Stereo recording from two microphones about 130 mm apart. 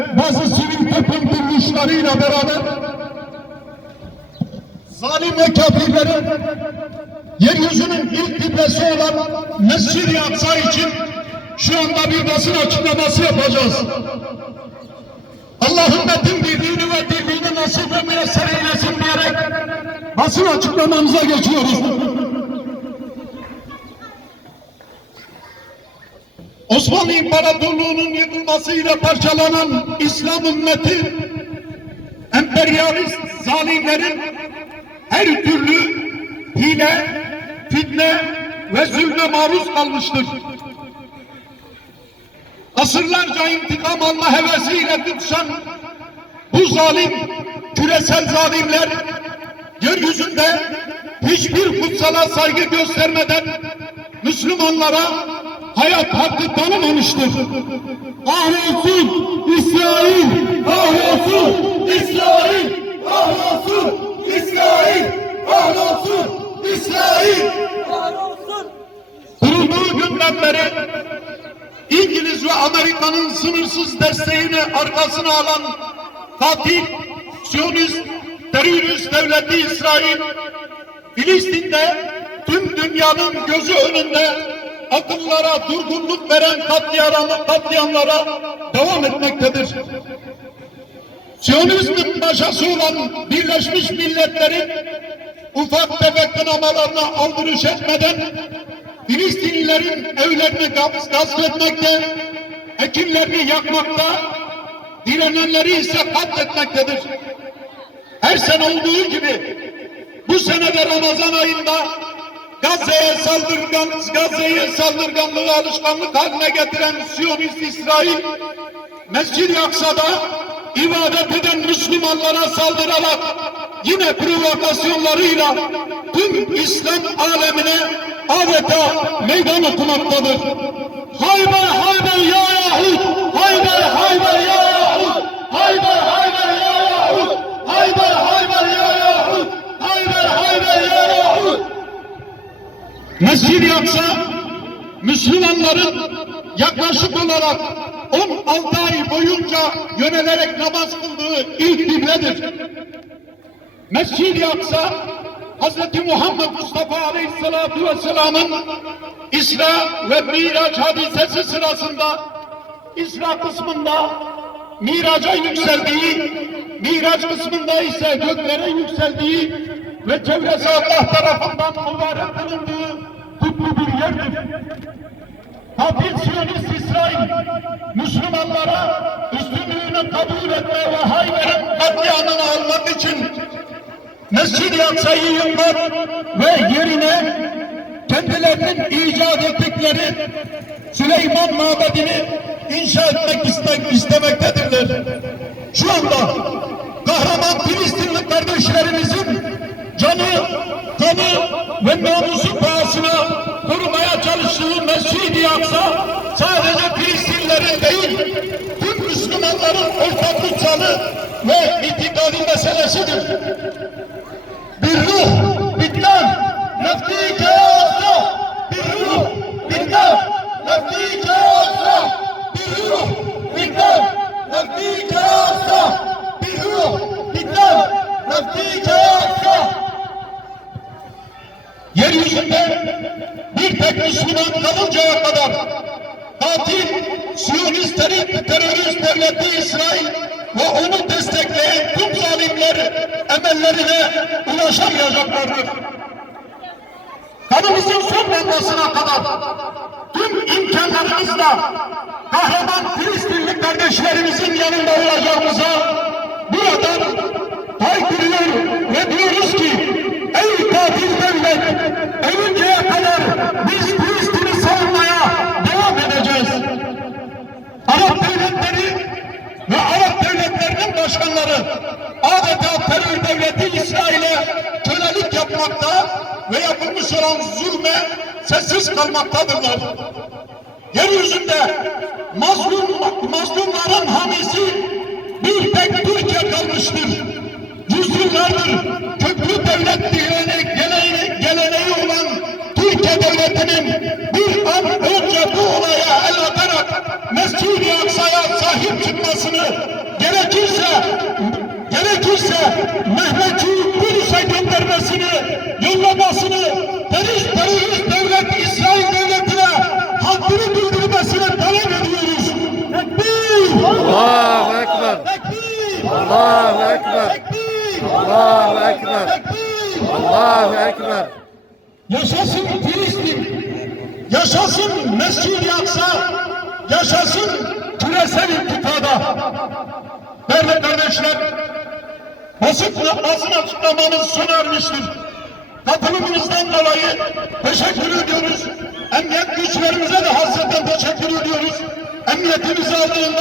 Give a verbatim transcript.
bazı sivil toplum kuruluşlarıyla beraber zalim ve kafirlerin yeryüzünün ilk kıblesi olan Mescid-i Aksa için şu anda bir basın açıklaması yapacağız. Allah'ın da din birliğini ve dirliğini nasip ve müyesser eylesin diyerek basın açıklamamıza geçiyoruz. Osmanlı İmparatorluğu'nun yıkılmasıyla parçalanan İslam ümmeti, emperyalist zalimlerin her türlü hile, fitne ve zulme maruz kalmıştır. Asırlarca intikam alma hevesiyle tutuşan bu zalim, küresel zalimler, yeryüzünde hiçbir kutsala saygı göstermeden Müslümanlara hayat hakkı tanımamıştır. Kahrolsun İsrail! Kahrolsun İsrail! Kahrolsun İsrail! Kahrolsun İsrail! Kahrolsun! Kurulduğu günden beri İngiliz ve Amerika'nın sınırsız desteğini arkasına alan katil, Siyonist, terörist devleti İsrail, Filistin'de tüm dünyanın gözü önünde akıllara durgunluk veren katliamlara devam etmektedir. Siyonizmin başası olan Birleşmiş Milletler'in ufak tefek kınamalarına aldırış etmeden Filistinlilerin evlerini gasp etmekte, ekinlerini yakmakta, direnenleri ise katletmektedir. Her sene olduğu gibi bu sene de Ramazan ayında Gazze'ye saldırgan, Gazze'ye saldırganlığı alışkanlık haline getiren Siyonist İsrail, Mescid-i Aksa'da ibadet eden Müslümanlara saldırarak yine provokasyonlarıyla tüm İslam alemine adeta meydan okumaktadır. Hayber hayber ya Yahud! Hayber hayber ya Yahud! Hayber hayber ya Yahud! Hayber hayber ya Yahud! Hayber hayber ya Yahud! Mescid-i Aksa, Müslümanların yaklaşık olarak on altı ay boyunca yönelerek namaz kıldığı ilk kıbledir. Mescid-i Aksa, Hazreti Muhammed Mustafa Aleyhisselatü Vesselam'ın İsra ve Miraç hadisesi sırasında İsra kısmında Miraç'a yükseldiği, Miraç kısmında ise göklere yükseldiği ve çevresi Allah tarafından mübarek kılındığı kutlu bir yerdir. Katil Siyonist İsrail, Müslümanlara üstünlüğünü kabul etme ve Hayber'in katliamını almak için Mescid-i Aksa'yı yıkmak ve yerine kendilerinin icat ettikleri Süleyman Mabedi'ni inşa etmek istemektedirler. Şu anda kahraman Filistinli kardeşlerimizin canı, kanı ve namusu pahasına korumaya çalıştığı Mescid-i Aksa sadece Filistinlilerin değil, tüm Müslümanların ortak kutsalı ve itikadi meselesidir. Bir ruh, bittan, nefti Aksa, bir ruh, bittan, nefti Aksa, bir ruh, bittan, nefti Aksa, bir ruh, bittan, nefti Aksa. Yeryüzünde bir tek Müslüman kalıncaya kadar katil, Siyonist terörist devleti İsrail ve onu destekleyen tüm zalimler emellerine ulaşamayacaklardır. Kanımızın son damlasına kadar tüm imkanlarımızla kahraman Filistinli kardeşlerimizin yanında olacağımıza buradan haykırıyor ve diyoruz ki ey katil devlet, ölünceye kadar biz Filistin'i savunmaya devam edeceğiz. Arap devletleri ve Arap devletlerinin başkanları adeta terör devleti İsrail'e kölelik yapmakta ve yapılmış olan zulme sessiz kalmaktadırlar. Yeryüzünde mazlum, mazlumların hamisi bir tek Türkiye kalmıştır. Yüzyıllardır köklü devlet geleneği, geleneği olan Türkiye devletinin bir an önce bu olaya el atarak Mescid-i Aksa'ya sahip çıkmasını, gerekirse gerekirse Mehmetçiği Kudüs'e göndermesini, yollamasını, terörist terörist devlet İsrail devletine haddini bildirmesini talep ediyoruz. Tekbir! Allahu Ekber! Tekbir! Allahu Ekber! Tekbir! Allahu Ekber! Tekbir! Allahu Ekber! Yaşasın Filistin! Yaşasın Mescid-i Aksa! Yaşasın küresel intifada! Değerli kardeşler, basın, basın açıklamanız sona ermiştir. Katılımınızdan dolayı teşekkür ediyoruz. Emniyet güçlerimize de hasreten teşekkür ediyoruz. Emniyetimizi aldığında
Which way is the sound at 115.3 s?
5° right (ahead or behind).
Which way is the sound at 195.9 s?
Centre (ahead or behind).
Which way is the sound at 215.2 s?
20° left (ahead or behind).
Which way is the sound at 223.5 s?
50° left (ahead or behind).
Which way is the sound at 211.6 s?
5° left (ahead or behind).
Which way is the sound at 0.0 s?
15° left (ahead or behind).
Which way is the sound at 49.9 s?
5° right (ahead or behind).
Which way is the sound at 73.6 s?
45° left (ahead or behind).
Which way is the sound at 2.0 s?
10° left (ahead or behind).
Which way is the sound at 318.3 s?
15° left (ahead or behind).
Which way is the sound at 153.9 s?
15° right (ahead or behind).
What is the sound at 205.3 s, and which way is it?
A man's voice, 20° right (ahead or behind).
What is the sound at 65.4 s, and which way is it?
Battle cry, 15° left (ahead or behind).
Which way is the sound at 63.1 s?
20° left (ahead or behind).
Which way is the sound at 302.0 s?
25° left (ahead or behind).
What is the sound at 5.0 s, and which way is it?
A man's voice, 30° left (ahead or behind).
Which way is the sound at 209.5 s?
90° left.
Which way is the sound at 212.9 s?
25° left (ahead or behind).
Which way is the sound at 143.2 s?
20° right (ahead or behind).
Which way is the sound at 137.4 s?
5° left (ahead or behind).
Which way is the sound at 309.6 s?
25° left (ahead or behind).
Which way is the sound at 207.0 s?
20° left (ahead or behind).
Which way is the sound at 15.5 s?
35° left (ahead or behind).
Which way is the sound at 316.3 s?
15° left (ahead or behind).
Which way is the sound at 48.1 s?
5° right (ahead or behind).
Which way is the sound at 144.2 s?
15° right (ahead or behind).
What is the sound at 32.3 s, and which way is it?
A man's voice, 5° left (ahead or behind).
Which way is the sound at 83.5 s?
Centre (ahead or behind).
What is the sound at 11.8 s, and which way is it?
Music, 10° left (ahead or behind).